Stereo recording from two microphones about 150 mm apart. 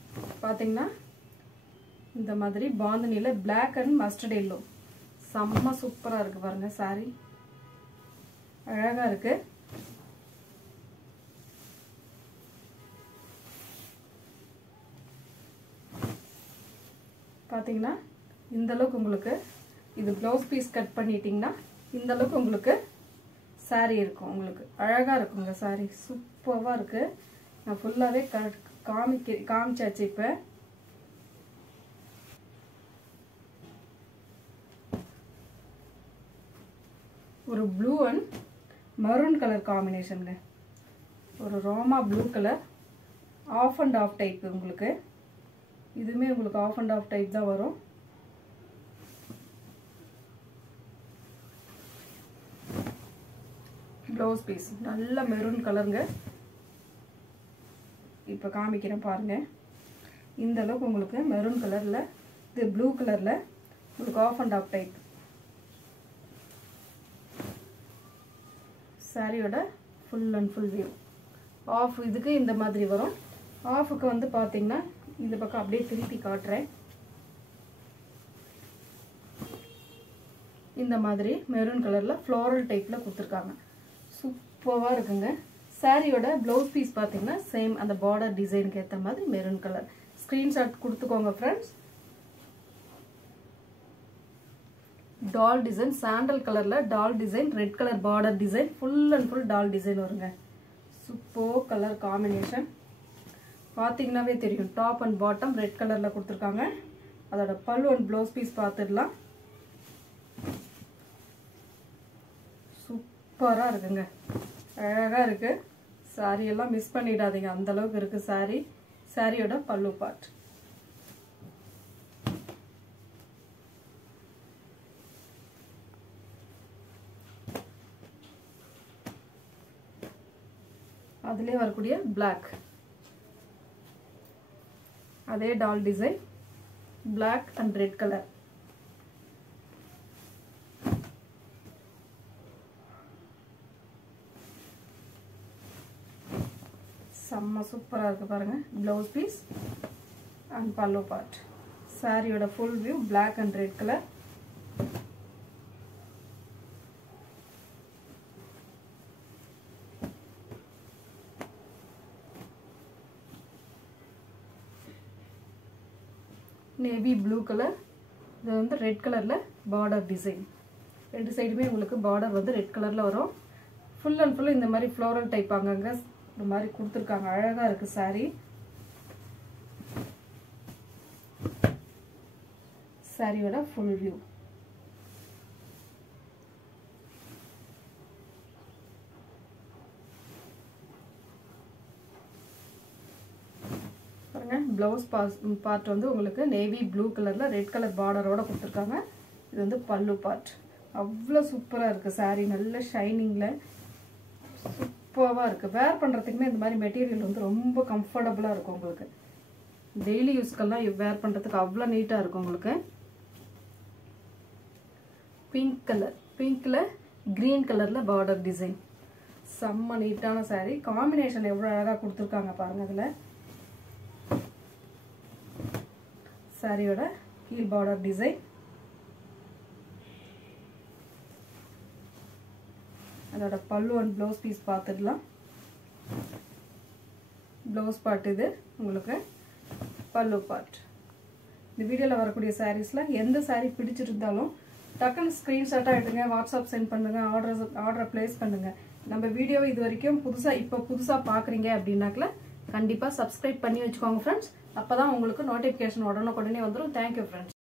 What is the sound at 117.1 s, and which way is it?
A woman's voice, 15° right (ahead or behind).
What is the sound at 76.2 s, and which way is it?
Speech, 15° right (ahead or behind).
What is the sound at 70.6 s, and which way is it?
Speech, 15° right (ahead or behind).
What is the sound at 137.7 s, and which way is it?
A woman's voice, 20° right (ahead or behind).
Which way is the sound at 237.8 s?
10° right (ahead or behind).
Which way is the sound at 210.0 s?
15° right (ahead or behind).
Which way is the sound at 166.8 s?
20° right (ahead or behind).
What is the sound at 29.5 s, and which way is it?
A woman's voice, 15° right (ahead or behind).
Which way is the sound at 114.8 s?
15° right (ahead or behind).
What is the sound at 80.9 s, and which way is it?
Speech, 15° right (ahead or behind).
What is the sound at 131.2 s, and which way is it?
Speech, 10° right (ahead or behind).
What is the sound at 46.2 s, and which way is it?
Speech, 20° right (ahead or behind).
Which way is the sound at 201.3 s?
15° right (ahead or behind).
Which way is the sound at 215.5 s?
15° right (ahead or behind).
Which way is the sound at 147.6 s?
15° right (ahead or behind).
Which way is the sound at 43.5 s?
20° right (ahead or behind).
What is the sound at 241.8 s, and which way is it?
A woman's voice, 15° right (ahead or behind).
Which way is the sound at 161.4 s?
Centre (ahead or behind).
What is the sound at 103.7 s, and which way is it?
A woman's voice, 15° right (ahead or behind).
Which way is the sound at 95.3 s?
15° right (ahead or behind).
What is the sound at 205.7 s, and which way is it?
Speech, 15° right (ahead or behind).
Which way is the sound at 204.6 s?
10° right (ahead or behind).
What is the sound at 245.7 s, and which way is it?
A woman's voice, 15° right (ahead or behind).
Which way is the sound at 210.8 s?
10° right (ahead or behind).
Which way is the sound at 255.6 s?
15° right (ahead or behind).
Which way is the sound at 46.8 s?
20° right (ahead or behind).